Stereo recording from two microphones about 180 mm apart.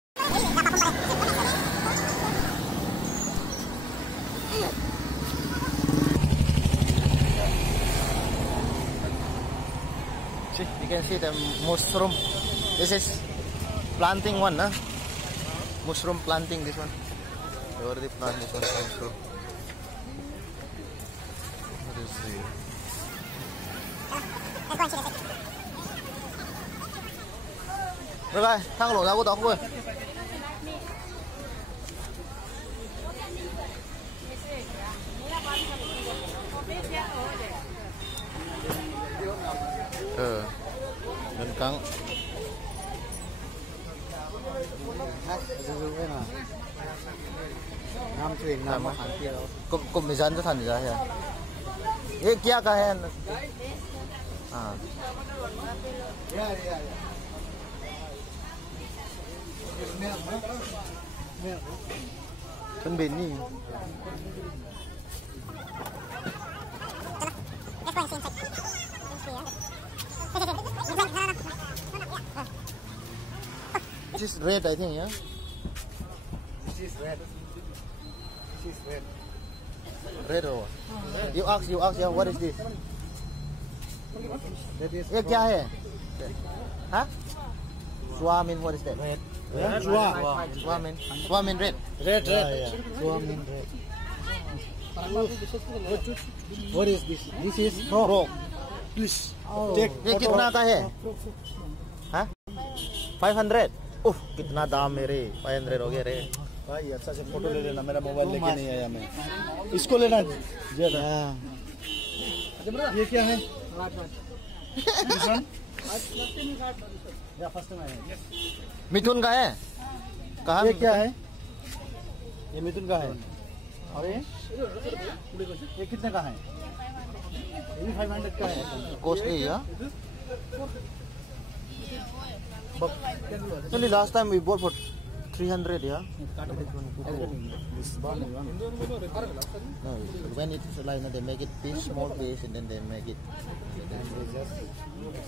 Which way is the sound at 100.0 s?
10° right (ahead or behind).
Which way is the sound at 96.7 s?
30° right (ahead or behind).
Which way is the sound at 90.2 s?
25° right (ahead or behind).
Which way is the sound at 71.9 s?
5° right (ahead or behind).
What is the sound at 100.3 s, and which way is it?
A man's voice, 20° right (ahead or behind).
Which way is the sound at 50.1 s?
20° left (ahead or behind).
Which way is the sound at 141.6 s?
25° right (ahead or behind).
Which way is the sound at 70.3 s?
5° right (ahead or behind).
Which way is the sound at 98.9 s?
35° left (ahead or behind).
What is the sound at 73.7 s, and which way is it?
Speech, 20° right (ahead or behind).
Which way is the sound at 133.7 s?
20° right (ahead or behind).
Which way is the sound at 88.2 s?
20° right (ahead or behind).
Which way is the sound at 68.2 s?
5° left (ahead or behind).